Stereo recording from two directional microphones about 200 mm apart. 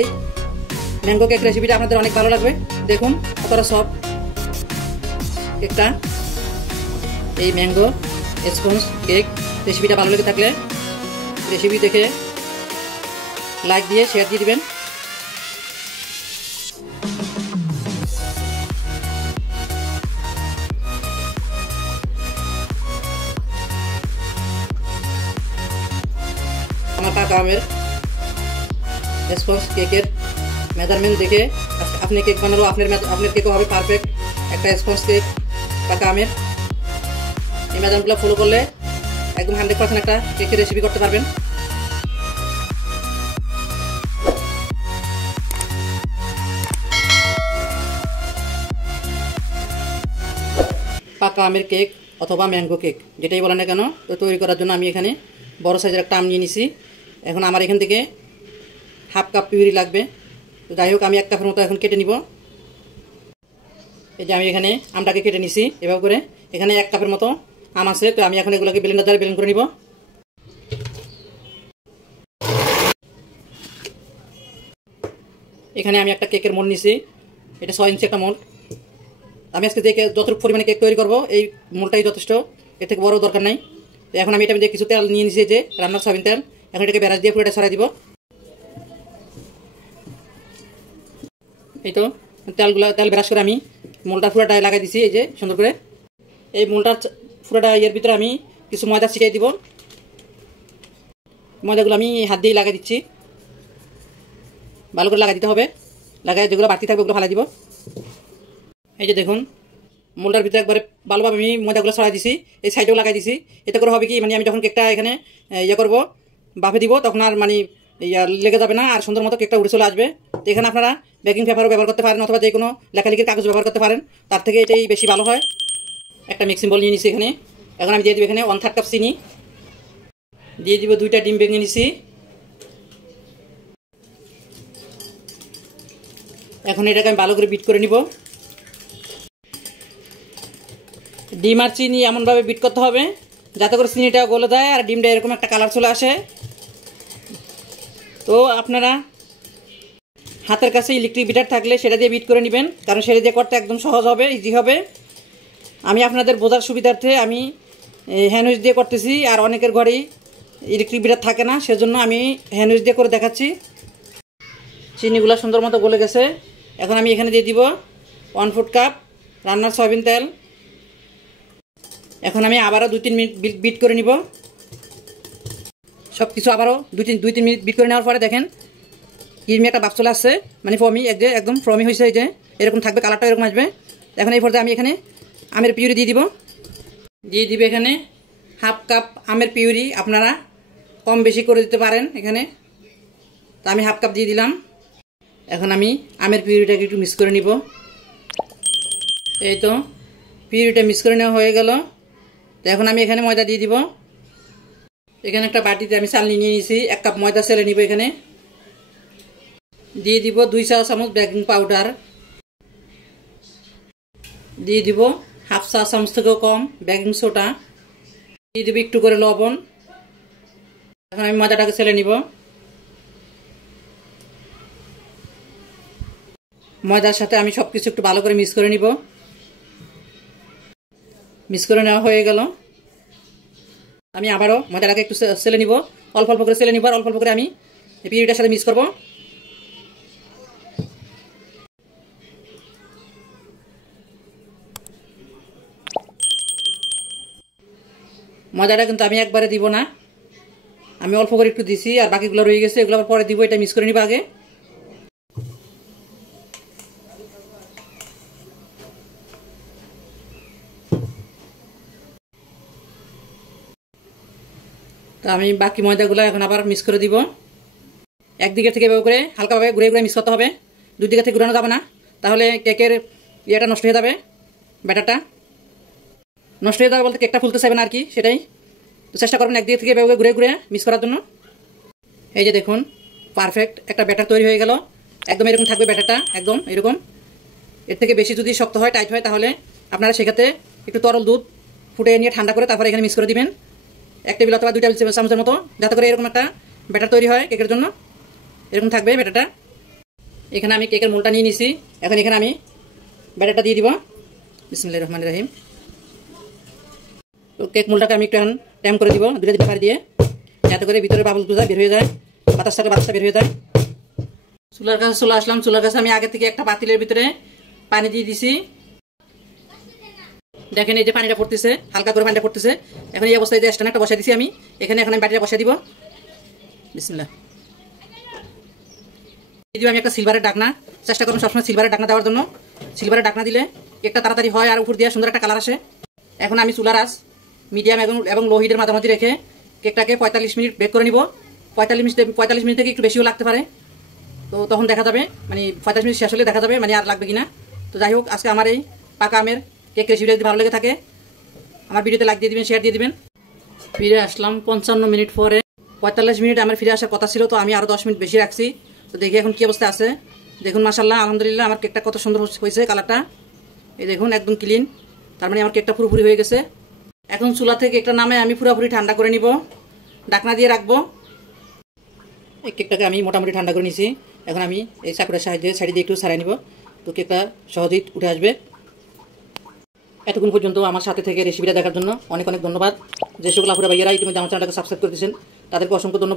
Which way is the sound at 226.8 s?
45° right (ahead or behind).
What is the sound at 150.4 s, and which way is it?
A woman's voice, 35° right (ahead or behind).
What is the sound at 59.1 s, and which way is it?
Speech, 45° right (ahead or behind).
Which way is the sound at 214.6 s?
45° right (ahead or behind).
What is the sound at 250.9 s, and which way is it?
Speech, 45° right (ahead or behind).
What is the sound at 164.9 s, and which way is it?
Speech, centre (ahead or behind).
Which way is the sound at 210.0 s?
50° right (ahead or behind).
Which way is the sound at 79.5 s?
45° right (ahead or behind).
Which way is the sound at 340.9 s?
60° right (ahead or behind).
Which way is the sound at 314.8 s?
55° right (ahead or behind).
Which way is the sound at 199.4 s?
50° right (ahead or behind).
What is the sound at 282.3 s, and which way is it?
Speech, 50° right (ahead or behind).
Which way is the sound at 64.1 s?
40° right (ahead or behind).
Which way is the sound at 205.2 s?
50° right (ahead or behind).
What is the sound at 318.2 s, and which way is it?
Speech, 60° right (ahead or behind).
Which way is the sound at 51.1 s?
45° right (ahead or behind).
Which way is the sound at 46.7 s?
Centre (ahead or behind).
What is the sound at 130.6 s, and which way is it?
A man's voice, 40° right (ahead or behind).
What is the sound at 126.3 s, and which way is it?
A man's voice, 40° right (ahead or behind).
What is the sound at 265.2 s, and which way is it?
Speech, 45° right (ahead or behind).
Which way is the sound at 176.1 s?
50° right (ahead or behind).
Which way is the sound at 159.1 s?
35° right (ahead or behind).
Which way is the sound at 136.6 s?
40° right (ahead or behind).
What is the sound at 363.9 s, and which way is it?
Speech, 60° right (ahead or behind).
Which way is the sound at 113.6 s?
40° right (ahead or behind).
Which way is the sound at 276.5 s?
45° right (ahead or behind).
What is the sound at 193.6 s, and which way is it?
Speech, 50° right (ahead or behind).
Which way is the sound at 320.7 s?
55° right (ahead or behind).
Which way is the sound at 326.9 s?
55° right (ahead or behind).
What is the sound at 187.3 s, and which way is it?
Speech, 50° right (ahead or behind).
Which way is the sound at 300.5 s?
50° right (ahead or behind).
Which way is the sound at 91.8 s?
40° right (ahead or behind).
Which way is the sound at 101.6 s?
35° right (ahead or behind).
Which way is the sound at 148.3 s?
35° right (ahead or behind).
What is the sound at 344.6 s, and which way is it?
Speech, 60° right (ahead or behind).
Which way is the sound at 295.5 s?
55° right (ahead or behind).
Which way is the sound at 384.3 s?
25° right (ahead or behind).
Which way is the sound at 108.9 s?
40° right (ahead or behind).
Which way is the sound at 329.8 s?
60° right (ahead or behind).